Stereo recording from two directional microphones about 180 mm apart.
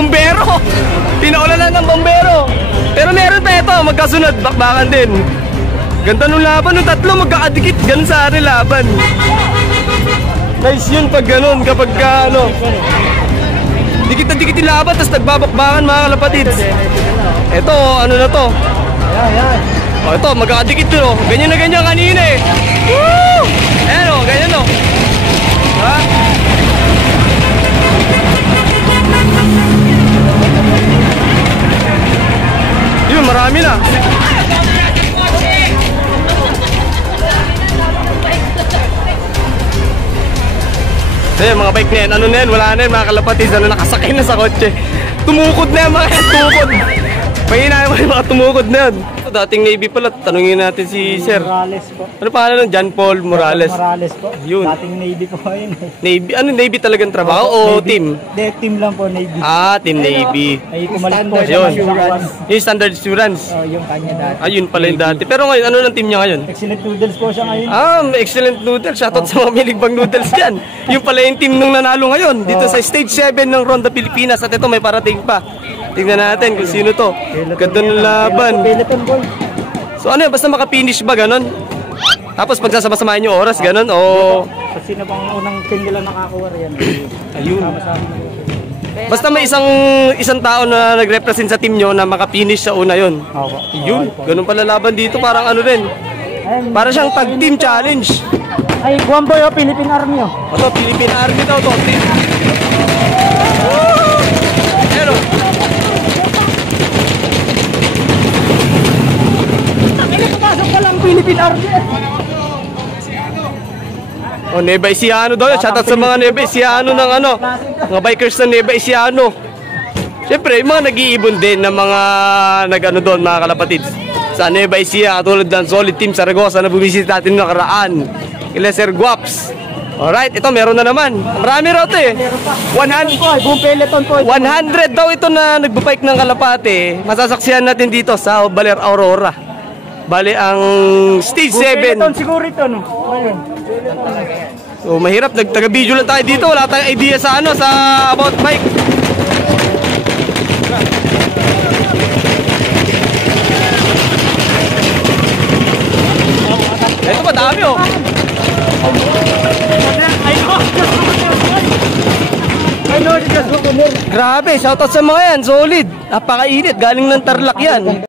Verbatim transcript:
Bombero! Pinaulanan ng bombero! Pero meron pa ito, magkasunod, bakbakan din. Ganda nung laban, nung tatlo magkakadikit, ganun sa atin laban. Nice yun pag ganun, kapag ka, ano, dikit na dikit yung laban, tapos nagbabakbakan mga kalapatids. Ito, ano na to? O ito, magkakadikit yun o. Ganyan na ganyan kanina eh. Woo! Ayan o, ganyan o. Ha? Yun, marami na. Ayan, mga bike na yan. Ano na yan? Wala na yan mga kalapatids. Ano, nakasakay na sa kotse. Tumukod na yan mga yan. Tumukod. Pahina naman yung mga tumukod na yan. Dating Navy pala. Tanungin natin si Sir Morales po. Ano pangalan nun? John Paul Morales. Morales po. Yun. Dating Navy po yun. Navy? Ano, Navy talagang trabaho o Navy, team? Hindi, team lang po Navy. Ah, team Navy. Ay, kumalit po siya. Yung standard assurance. Oh, yung kanya dati. Ah, yun pala yung dati. Pero ngayon, ano ng team niya ngayon? Excellent Noodles po siya ngayon. Ah, excellent Noodles. Shoutout oh. sa mga miligbang noodles dyan. Yung pala yung team nung nanalo ngayon. Dito oh. sa stage seven ng Ronda Pilipinas. At ito may parating pa. Tingnan natin kung sino to. Ganda ng laban. So ano yun, basta maka-finish ba, ganon? Tapos pagsasama-samahin yung oras, ganon? O... Kasi na bang unang team nila nakakuha yan. Ayun. Basta may isang isang tao na nag-represent sa team nyo na maka-finish sa una yun. Yun, ganon pala laban dito, parang ano rin. Para siyang tag team challenge. Ay, Guamboy o, Philippine Army o. Ito, Philippine Army daw to. Pero... Philippine Army. Oh, Nueva Ecija daw. Shoutout sa mga Nueva Ecija ng ano, mga bikers ng Nueva Ecija. Siyempre, mga nag-iibon din ng mga nag-ano doon, mga kalapatids. Sa Nueva Ecija, katulad ng Solid Team Saragosa na bumisita natin noong nakaraan. Kila Sir Guaps. Alright, ito meron na naman. Marami raw ito eh. one hundred daw ito na nagbabike ng Kalapate. Masasaksihan natin dito sa Baler Aurora. Bale ang stage seven. Siguro ito no. So mahirap, nagtaga-video lang tayo dito, wala tayong idea sa ano sa about bike. Ito pa dami oh. Grabe, shoutout sa mga yan, solid. Napakainit, galing ng Tarlac yan.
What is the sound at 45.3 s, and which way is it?
Speech, centre (ahead or behind).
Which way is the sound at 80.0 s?
10° left (ahead or behind).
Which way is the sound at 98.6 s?
5° right (ahead or behind).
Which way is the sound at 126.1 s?
Centre (ahead or behind).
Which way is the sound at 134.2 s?
Centre (ahead or behind).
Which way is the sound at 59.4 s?
Centre (ahead or behind).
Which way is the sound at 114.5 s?
10° right (ahead or behind).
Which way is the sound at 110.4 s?
45° left (ahead or behind).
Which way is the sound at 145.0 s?
5° left (ahead or behind).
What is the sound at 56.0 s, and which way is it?
Speech, centre (ahead or behind).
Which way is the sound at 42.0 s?
Centre (ahead or behind).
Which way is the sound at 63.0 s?
Centre (ahead or behind).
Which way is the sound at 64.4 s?
Centre (ahead or behind).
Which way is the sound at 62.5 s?
5° right (ahead or behind).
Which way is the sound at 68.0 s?
5° left (ahead or behind).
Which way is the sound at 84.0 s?
Centre (ahead or behind).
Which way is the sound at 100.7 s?
15° left (ahead or behind).